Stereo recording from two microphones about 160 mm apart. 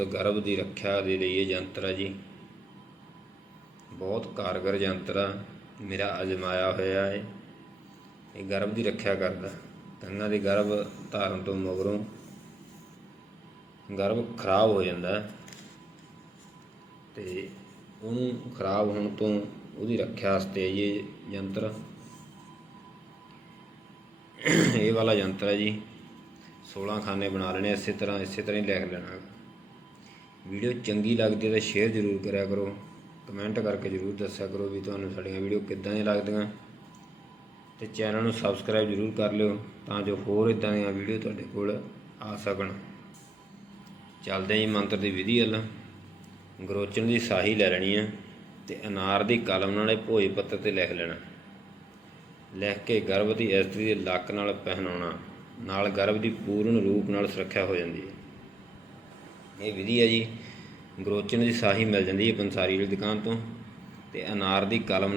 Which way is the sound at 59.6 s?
20° left (ahead or behind).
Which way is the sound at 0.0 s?
10° left (ahead or behind).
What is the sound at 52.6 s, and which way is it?
A man's voice, 10° left (ahead or behind).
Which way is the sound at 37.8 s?
10° left (ahead or behind).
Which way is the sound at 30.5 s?
10° left (ahead or behind).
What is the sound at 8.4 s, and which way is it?
A man's voice, 10° left (ahead or behind).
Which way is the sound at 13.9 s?
10° left (ahead or behind).